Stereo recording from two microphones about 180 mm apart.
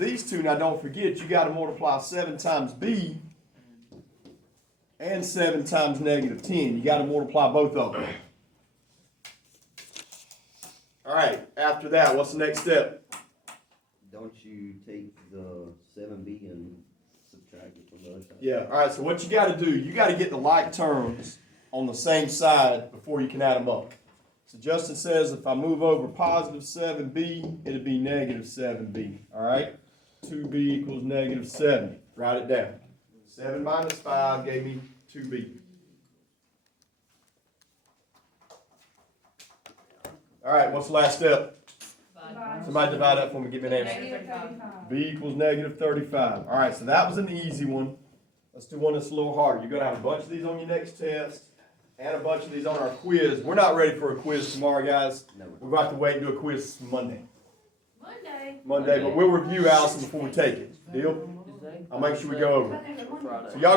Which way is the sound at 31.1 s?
15° right (ahead or behind).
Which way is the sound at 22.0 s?
15° right (ahead or behind).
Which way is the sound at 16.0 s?
5° left (ahead or behind).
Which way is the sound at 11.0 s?
15° right (ahead or behind).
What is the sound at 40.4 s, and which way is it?
Speech, 15° right (ahead or behind).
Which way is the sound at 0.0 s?
15° right (ahead or behind).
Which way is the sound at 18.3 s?
15° right (ahead or behind).